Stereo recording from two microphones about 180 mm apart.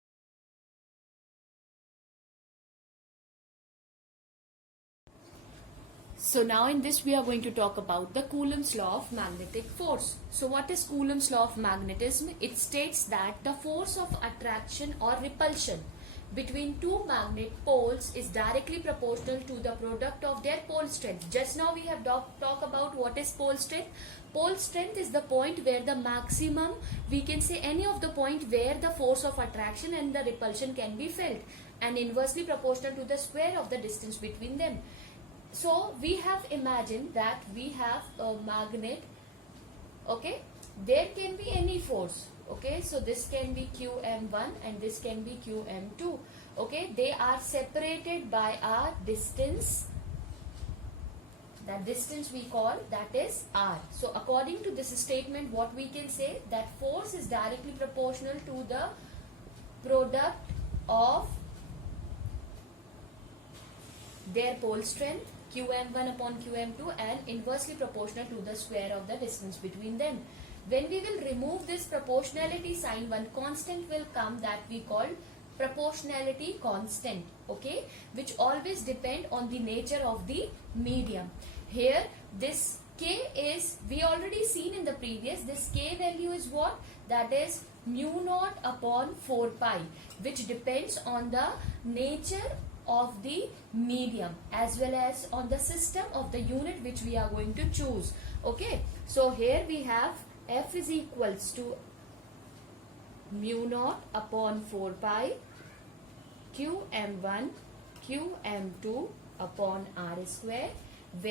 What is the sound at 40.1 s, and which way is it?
A woman's voice, 50° right (ahead or behind).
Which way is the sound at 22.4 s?
55° right (ahead or behind).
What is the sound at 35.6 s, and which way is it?
A woman's voice, 55° right (ahead or behind).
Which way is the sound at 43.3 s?
55° right (ahead or behind).